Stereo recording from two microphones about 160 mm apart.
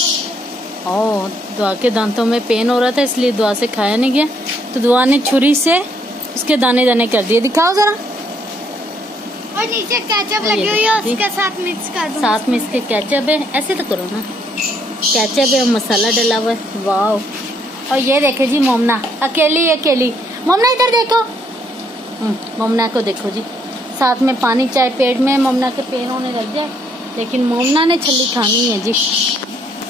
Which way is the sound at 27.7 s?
30° right (ahead or behind).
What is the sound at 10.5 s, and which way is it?
A woman's voice, 10° right (ahead or behind).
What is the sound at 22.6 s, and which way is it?
A woman's voice, 20° right (ahead or behind).